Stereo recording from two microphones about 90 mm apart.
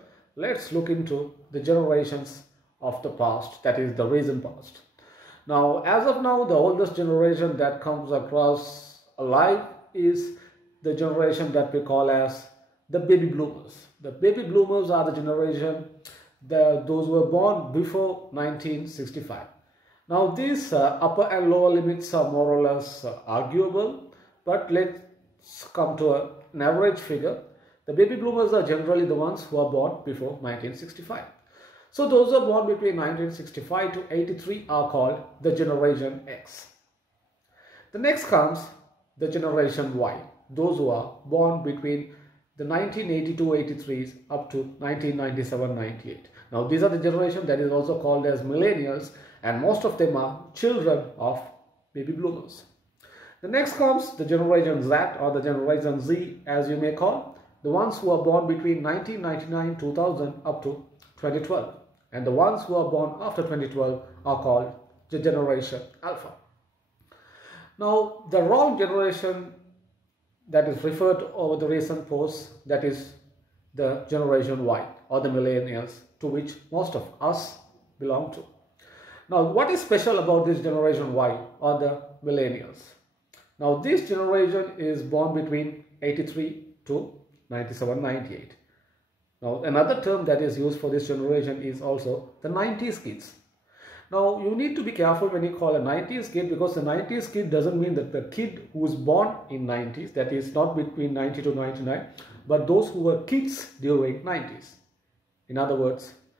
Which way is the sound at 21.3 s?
40° left (ahead or behind).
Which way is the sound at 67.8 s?
40° left (ahead or behind).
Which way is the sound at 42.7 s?
40° left (ahead or behind).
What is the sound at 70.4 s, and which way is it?
A man's voice, 35° left (ahead or behind).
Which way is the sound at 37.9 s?
35° left (ahead or behind).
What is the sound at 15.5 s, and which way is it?
Speech, 45° left (ahead or behind).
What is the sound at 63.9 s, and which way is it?
A man's voice, 40° left (ahead or behind).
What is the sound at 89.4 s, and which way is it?
Speech, 35° left (ahead or behind).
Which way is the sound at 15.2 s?
35° left (ahead or behind).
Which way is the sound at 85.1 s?
40° left (ahead or behind).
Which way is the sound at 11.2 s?
40° left (ahead or behind).